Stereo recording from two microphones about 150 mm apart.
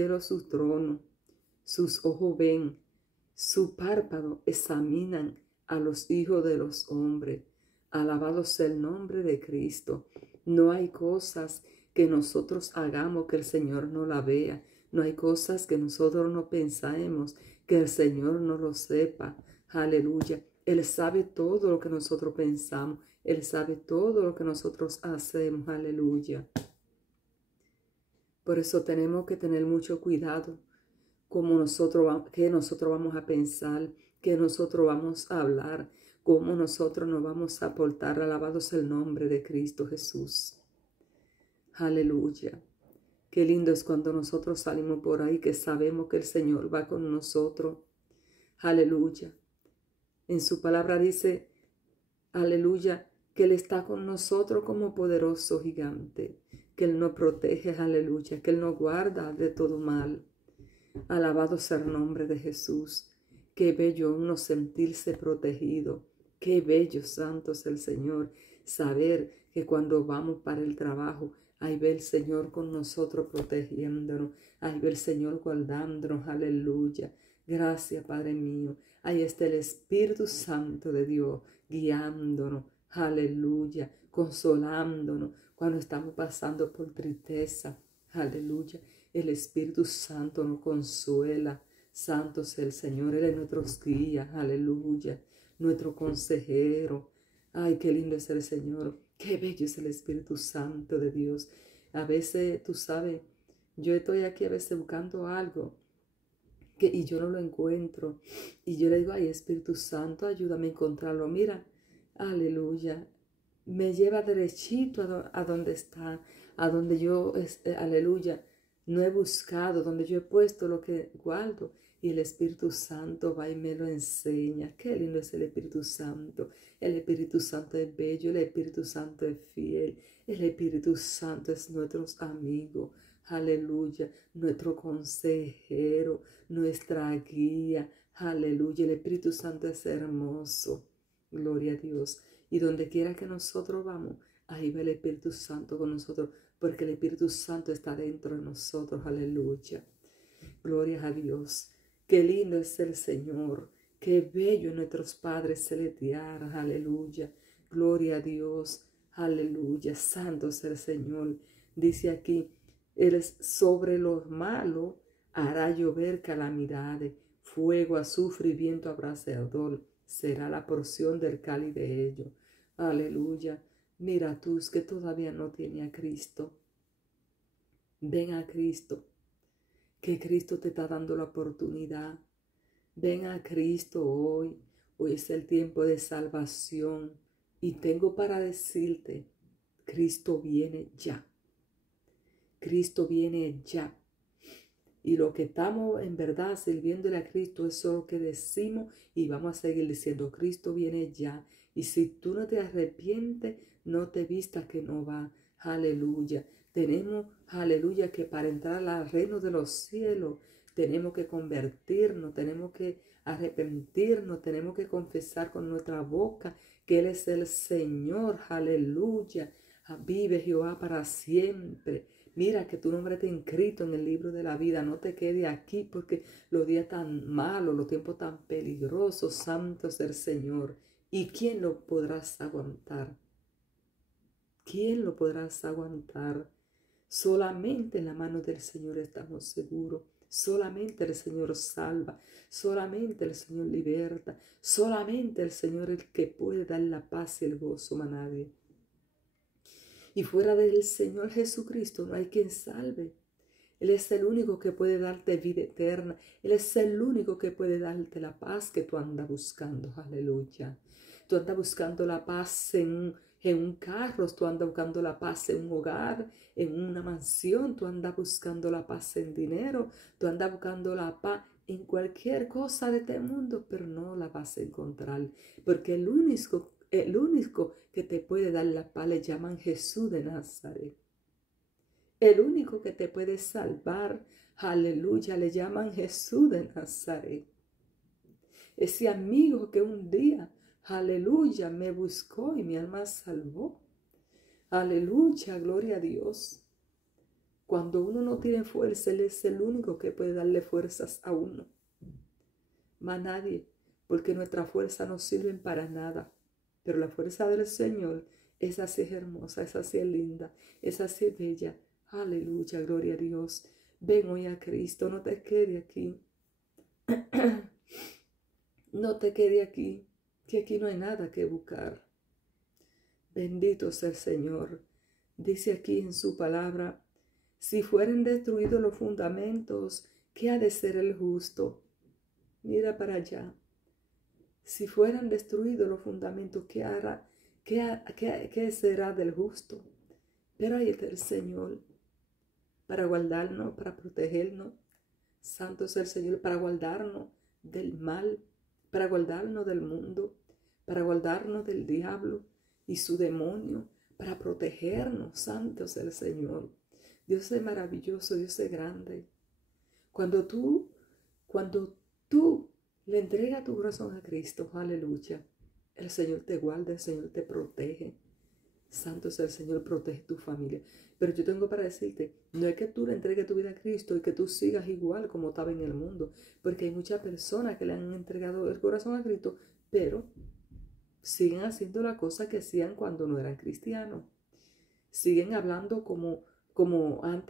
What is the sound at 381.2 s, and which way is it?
Speech, 20° left (ahead or behind).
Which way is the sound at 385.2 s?
20° left (ahead or behind).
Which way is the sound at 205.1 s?
25° left (ahead or behind).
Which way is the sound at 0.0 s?
20° left (ahead or behind).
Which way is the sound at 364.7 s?
25° left (ahead or behind).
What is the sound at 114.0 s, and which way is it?
Speech, 25° left (ahead or behind).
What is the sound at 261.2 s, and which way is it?
Speech, 25° left (ahead or behind).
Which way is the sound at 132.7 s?
35° left (ahead or behind).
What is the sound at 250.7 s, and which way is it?
Speech, 25° left (ahead or behind).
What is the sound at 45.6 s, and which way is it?
Speech, 25° left (ahead or behind).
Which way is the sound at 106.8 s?
25° left (ahead or behind).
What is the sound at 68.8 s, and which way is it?
Speech, 25° left (ahead or behind).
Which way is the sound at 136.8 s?
25° left (ahead or behind).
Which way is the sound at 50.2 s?
20° left (ahead or behind).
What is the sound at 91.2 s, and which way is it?
Speech, 25° left (ahead or behind).